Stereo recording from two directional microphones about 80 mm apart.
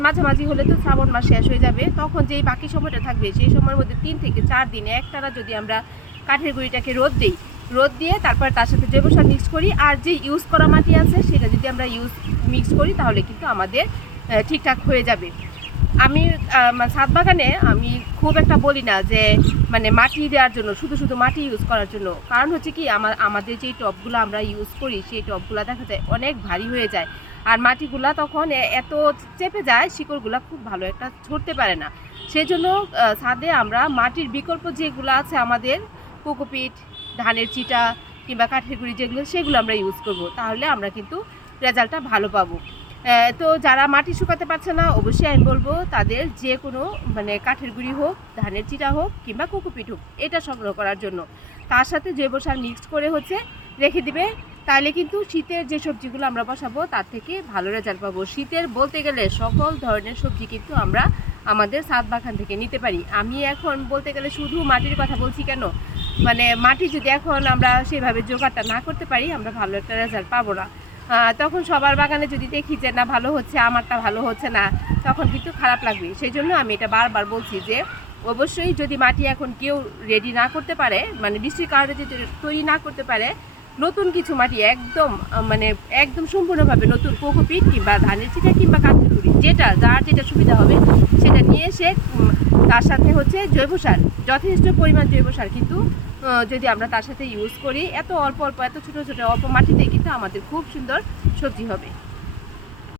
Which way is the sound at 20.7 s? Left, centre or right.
Left.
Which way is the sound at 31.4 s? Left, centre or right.
Centre.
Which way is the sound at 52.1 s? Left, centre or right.
Left.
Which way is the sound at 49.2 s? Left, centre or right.
Left.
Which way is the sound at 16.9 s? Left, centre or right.
Centre.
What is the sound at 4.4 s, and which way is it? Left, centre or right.
Speech, centre.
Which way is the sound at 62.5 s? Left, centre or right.
Left.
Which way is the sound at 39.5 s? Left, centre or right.
Centre.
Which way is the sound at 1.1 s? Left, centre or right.
Centre.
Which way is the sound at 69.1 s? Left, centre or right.
Left.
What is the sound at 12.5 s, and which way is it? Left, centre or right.
Speech, centre.